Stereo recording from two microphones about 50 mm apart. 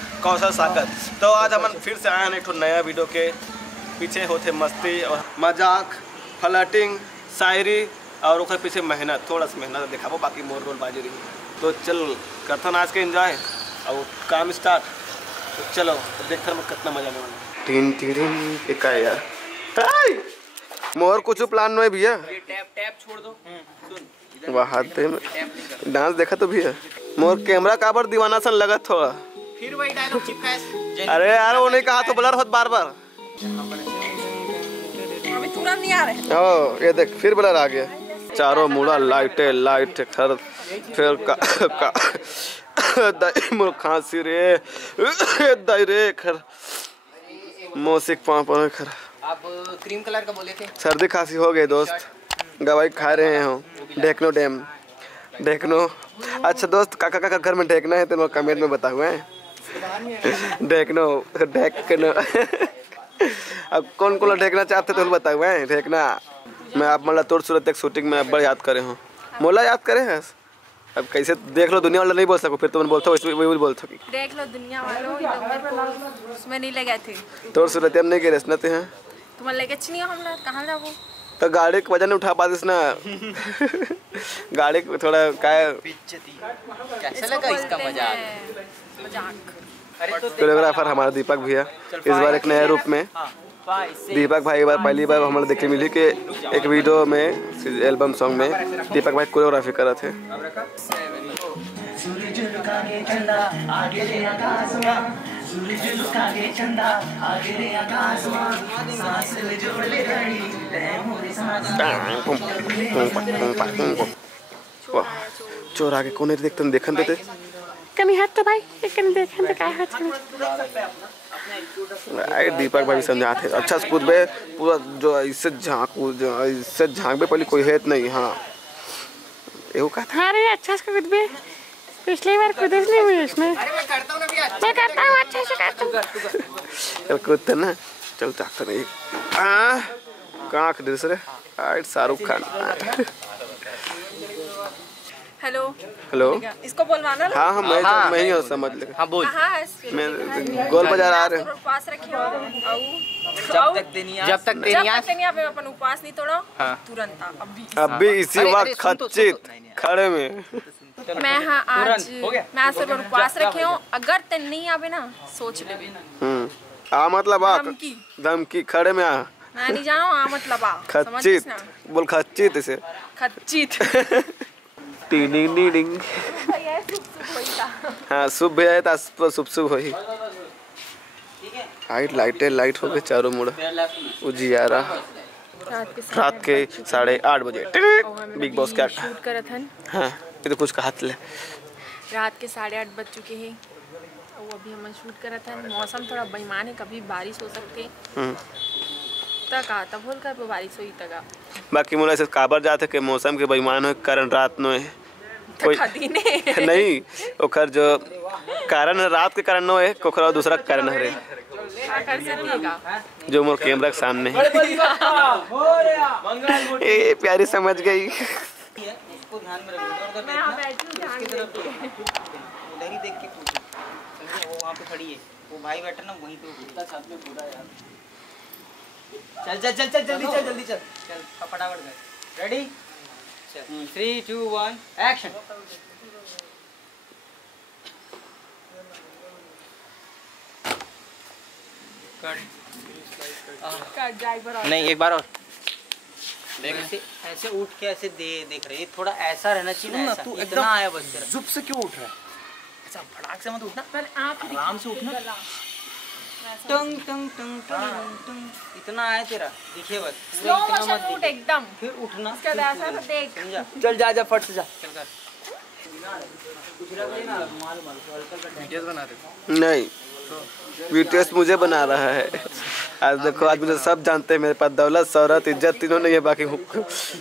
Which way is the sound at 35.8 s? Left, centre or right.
Centre.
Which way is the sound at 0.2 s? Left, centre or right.
Centre.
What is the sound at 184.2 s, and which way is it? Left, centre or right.
Speech, centre.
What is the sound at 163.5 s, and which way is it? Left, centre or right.
A man's voice, centre.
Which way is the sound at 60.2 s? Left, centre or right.
Centre.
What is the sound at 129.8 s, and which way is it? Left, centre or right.
Speech, centre.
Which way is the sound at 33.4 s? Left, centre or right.
Left.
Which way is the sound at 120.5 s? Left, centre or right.
Centre.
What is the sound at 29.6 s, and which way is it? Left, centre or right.
Music, centre.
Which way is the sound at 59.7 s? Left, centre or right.
Centre.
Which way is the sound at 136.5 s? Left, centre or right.
Centre.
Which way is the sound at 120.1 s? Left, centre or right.
Centre.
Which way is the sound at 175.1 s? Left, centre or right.
Left.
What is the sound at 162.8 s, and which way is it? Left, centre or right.
Speech, centre.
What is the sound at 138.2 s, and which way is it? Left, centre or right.
Speech, centre.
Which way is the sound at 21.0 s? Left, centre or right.
Centre.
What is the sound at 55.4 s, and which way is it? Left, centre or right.
Speech, centre.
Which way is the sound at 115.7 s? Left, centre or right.
Centre.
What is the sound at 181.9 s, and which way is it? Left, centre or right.
A man's voice, centre.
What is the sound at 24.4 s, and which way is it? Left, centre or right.
Speech, centre.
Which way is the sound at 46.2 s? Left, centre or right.
Centre.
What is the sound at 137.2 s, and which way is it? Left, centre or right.
Speech, left.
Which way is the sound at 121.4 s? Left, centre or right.
Centre.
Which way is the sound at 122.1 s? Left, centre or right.
Centre.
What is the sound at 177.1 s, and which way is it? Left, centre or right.
A woman's voice, centre.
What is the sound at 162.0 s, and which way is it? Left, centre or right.
A man's voice, centre.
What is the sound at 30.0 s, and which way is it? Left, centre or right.
Speech, centre.